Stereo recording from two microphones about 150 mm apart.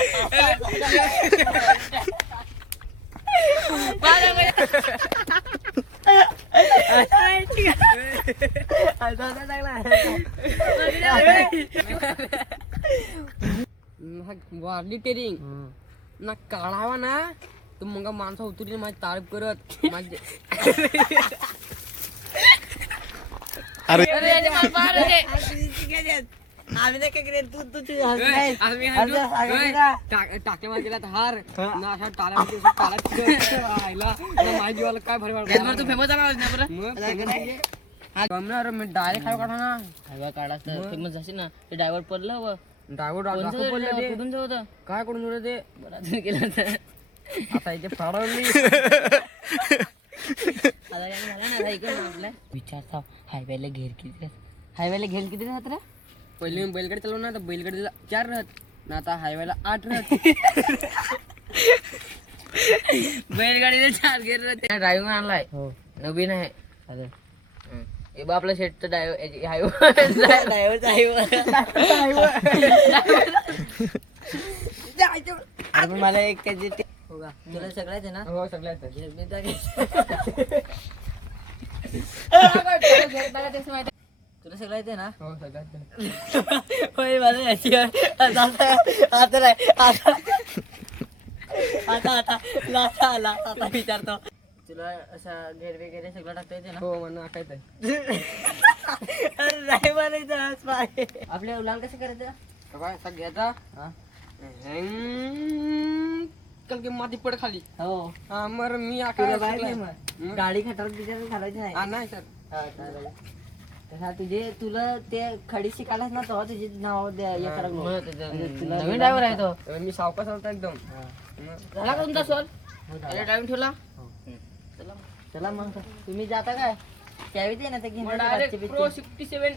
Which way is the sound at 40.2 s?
45° right (ahead or behind).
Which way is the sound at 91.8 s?
5° right (ahead or behind).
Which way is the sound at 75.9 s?
35° right (ahead or behind).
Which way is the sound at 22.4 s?
85° right.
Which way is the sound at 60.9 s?
35° right (ahead or behind).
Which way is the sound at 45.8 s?
45° right (ahead or behind).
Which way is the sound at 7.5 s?
60° right (ahead or behind).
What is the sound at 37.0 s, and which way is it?
Speech, 50° right (ahead or behind).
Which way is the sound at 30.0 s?
60° right (ahead or behind).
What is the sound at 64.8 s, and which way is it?
Speech, 5° right (ahead or behind).